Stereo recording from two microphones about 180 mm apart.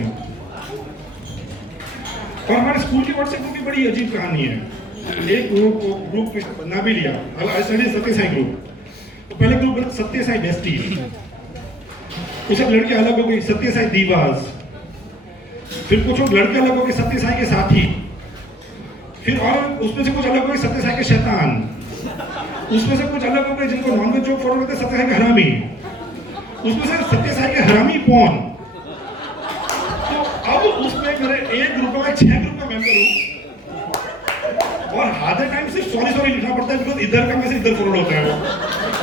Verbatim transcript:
पर हमारे स्कूल की व्हाट्सएप ग्रुप की बड़ी अजीब कहानी है। एक ग्रुप ग्रुप बना भी लिया, सत्य साई ग्रुप। तो पहले ग्रुप बना सत्य साई बेस्टी, कुछ लड़के अलग हो गए सत्य साई दीवास, फिर कुछ लड़के अलग हो गए सत्य साई के साथी, फिर और उसमें से कुछ अलग हो गए सत्य साई के शैतान, उसमें से कुछ अलग हो गए जिनको नॉनवेज जोक फॉलो करते सत्य साई के हरामी, उसमें से सत्य साई के हरामी पॉन। तो अब उसमें मेरे एक ग्रुप में छह ग्रुप का मेंबर हूँ और आधे टाइम सिर्फ सॉरी सॉरी लिखना पड़ता है बिकॉज इधर का मैसेज इधर फॉरवर्ड होता है वो।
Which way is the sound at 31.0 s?
65° left (ahead or behind).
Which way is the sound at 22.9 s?
65° left (ahead or behind).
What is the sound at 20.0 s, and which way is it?
Speech, 60° left (ahead or behind).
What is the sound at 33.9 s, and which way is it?
Clapping, 65° left (ahead or behind).